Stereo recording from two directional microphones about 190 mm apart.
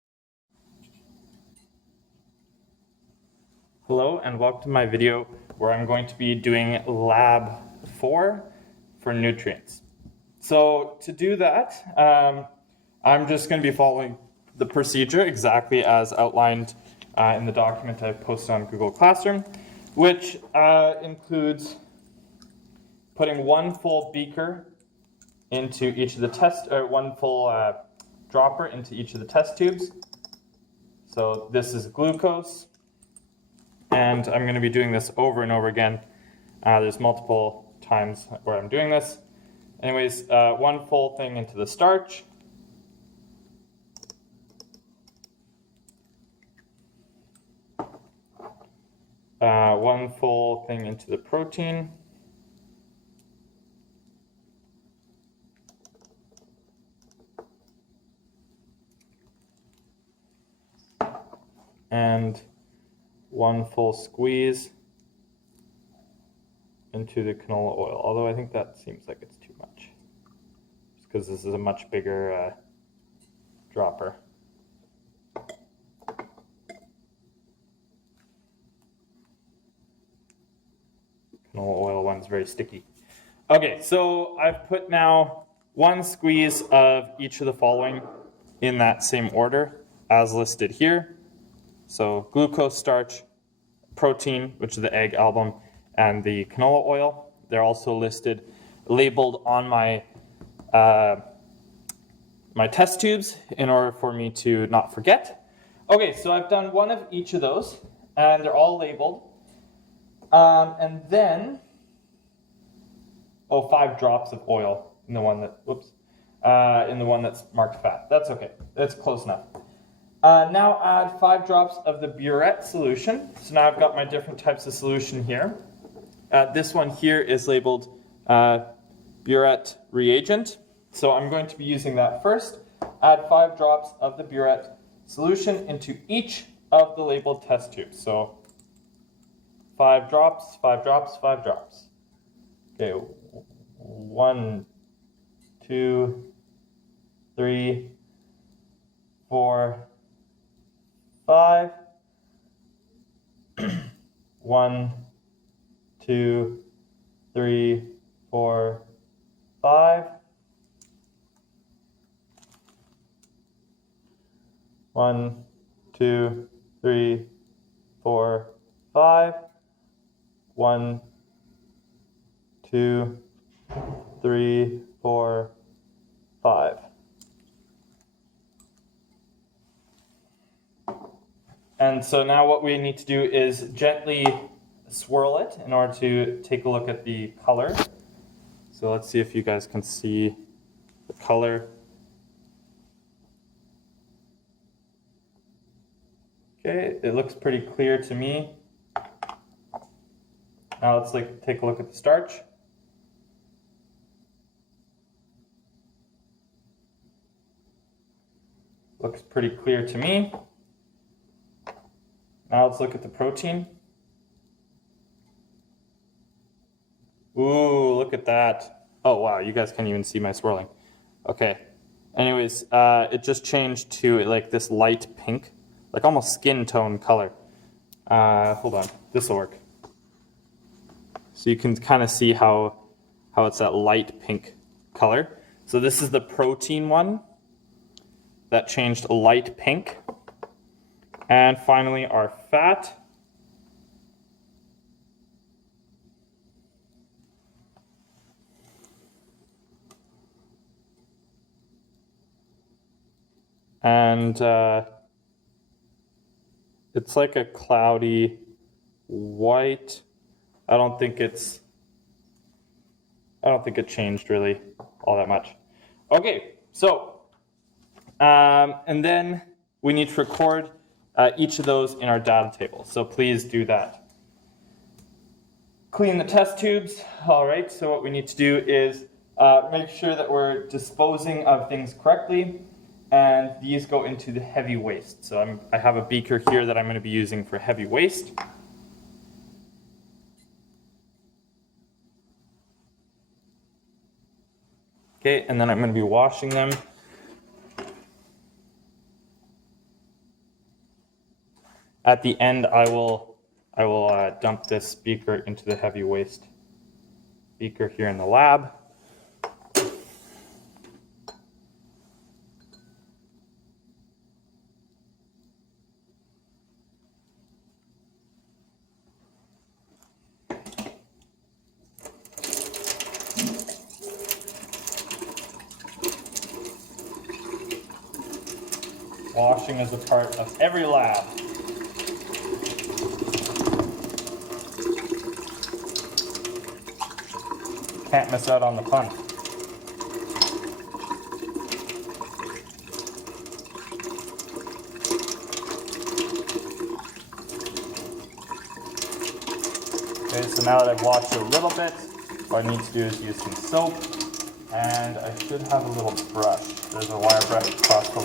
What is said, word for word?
Hello and welcome to my video where I'm going to be doing lab four for nutrients. So to do that, um, I'm just going to be following the procedure exactly as outlined uh, in the document I've posted on Google Classroom, which uh, includes putting one full beaker into each of the test, or one full uh, dropper into each of the test tubes. So this is glucose. And I'm going to be doing this over and over again. Uh, there's multiple times where I'm doing this. Anyways, uh, one full thing into the starch. Uh, one full thing into the protein. And one full squeeze into the canola oil, although I think that seems like it's too much, just because this is a much bigger uh, dropper. Canola oil one's very sticky. Okay, so I've put now one squeeze of each of the following in that same order as listed here. So glucose, starch, protein, which is the egg, albumin, and the canola oil. They're also listed, labeled on my uh, my test tubes in order for me to not forget. Okay, so I've done one of each of those, and they're all labeled. Um, and then, oh, five drops of oil in the one that, whoops, uh, in the one that's marked fat. That's okay. That's close enough. Uh, now add five drops of the burette solution. So now I've got my different types of solution here. Uh, this one here is labeled uh, burette reagent. So I'm going to be using that first. Add five drops of the burette solution into each of the labeled test tubes. So five drops, five drops, five drops. Okay, one, two, three, four, five, one, two, three, four, five, one, two, three, four, five, one, two, three, four, five. And so now what we need to do is gently swirl it in order to take a look at the color. So let's see if you guys can see the color. Okay, it looks pretty clear to me. Now let's like take a look at the starch. Looks pretty clear to me. Now let's look at the protein. Ooh, look at that. Oh wow, you guys can't even see my swirling. Okay. Anyways, uh, it just changed to like this light pink, like almost skin tone color. Uh, hold on, this will work. So you can kind of see how, how it's that light pink color. So this is the protein one that changed light pink. And finally our fat. And uh, it's like a cloudy white. I don't think it's, I don't think it changed really all that much. Okay, so, um, and then we need to record uh, each of those in our data table. So please do that. Clean the test tubes. All right, so what we need to do is uh, make sure that we're disposing of things correctly. And these go into the heavy waste. So I'm, I have a beaker here that I'm going to be using for heavy waste. Okay, and then I'm going to be washing them. At the end, I will, I will uh, dump this beaker into the heavy waste beaker here in the lab. Washing is a part of every lab. Can't miss out on the fun. Okay, so now that I've washed it a little bit, what I need to do is use some soap, and I should have a little brush. There's a wire brush across the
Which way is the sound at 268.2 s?
50° left (ahead or behind).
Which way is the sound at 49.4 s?
50° left (ahead or behind).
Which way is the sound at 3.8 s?
50° left (ahead or behind).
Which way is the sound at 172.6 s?
40° left (ahead or behind).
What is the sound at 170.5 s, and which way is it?
Speech, 40° left (ahead or behind).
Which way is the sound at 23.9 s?
55° left (ahead or behind).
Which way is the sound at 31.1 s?
50° left (ahead or behind).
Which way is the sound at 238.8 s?
40° left (ahead or behind).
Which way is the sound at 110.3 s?
55° left (ahead or behind).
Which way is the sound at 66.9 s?
50° left (ahead or behind).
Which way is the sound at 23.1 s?
50° left (ahead or behind).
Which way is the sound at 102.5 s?
35° left (ahead or behind).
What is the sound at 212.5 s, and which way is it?
Speech, 50° left (ahead or behind).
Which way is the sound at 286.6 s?
35° left (ahead or behind).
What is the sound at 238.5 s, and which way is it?
Speech, 35° left (ahead or behind).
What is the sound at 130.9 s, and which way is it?
Speech, 50° left (ahead or behind).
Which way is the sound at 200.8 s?
50° left (ahead or behind).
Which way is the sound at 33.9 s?
50° left (ahead or behind).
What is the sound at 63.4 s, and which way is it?
Speech, 50° left (ahead or behind).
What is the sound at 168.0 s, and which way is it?
Speech, 40° left (ahead or behind).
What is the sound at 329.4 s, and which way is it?
Speech, 55° right (ahead or behind).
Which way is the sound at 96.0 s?
45° left (ahead or behind).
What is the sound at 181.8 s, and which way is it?
Speech, 50° left (ahead or behind).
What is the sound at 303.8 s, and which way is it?
Speech, 45° left (ahead or behind).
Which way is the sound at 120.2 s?
55° left (ahead or behind).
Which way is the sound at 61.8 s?
50° left (ahead or behind).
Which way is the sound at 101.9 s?
35° left (ahead or behind).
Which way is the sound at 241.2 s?
40° left (ahead or behind).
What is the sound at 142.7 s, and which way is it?
Speech, 45° left (ahead or behind).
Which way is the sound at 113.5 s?
55° left (ahead or behind).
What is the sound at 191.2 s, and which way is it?
Speech, 35° left (ahead or behind).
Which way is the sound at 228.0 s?
50° left (ahead or behind).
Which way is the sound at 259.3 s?
30° left (ahead or behind).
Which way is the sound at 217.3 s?
50° left (ahead or behind).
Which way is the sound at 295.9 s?
30° right (ahead or behind).